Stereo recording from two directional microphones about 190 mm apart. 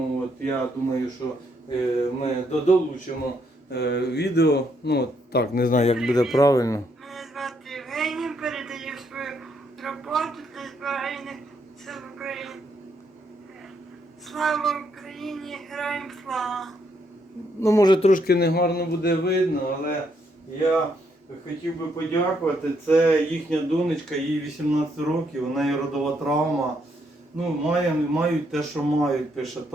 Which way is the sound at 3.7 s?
60° left (ahead or behind).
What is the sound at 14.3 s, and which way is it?
Speech, centre (ahead or behind).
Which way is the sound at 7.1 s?
Centre (ahead or behind).